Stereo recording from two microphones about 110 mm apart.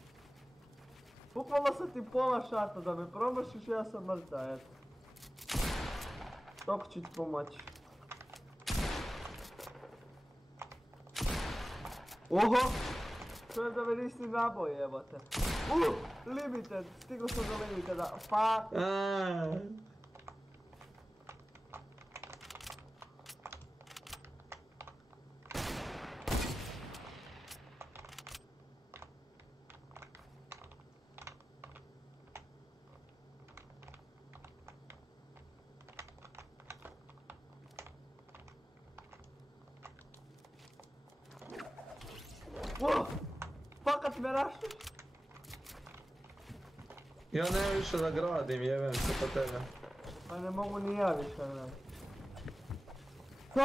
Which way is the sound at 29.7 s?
25° right (ahead or behind).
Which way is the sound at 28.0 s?
Centre (ahead or behind).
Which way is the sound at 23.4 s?
25° right (ahead or behind).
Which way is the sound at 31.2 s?
20° right (ahead or behind).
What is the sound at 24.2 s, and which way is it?
Computer keyboard, 25° right (ahead or behind).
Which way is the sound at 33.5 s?
25° right (ahead or behind).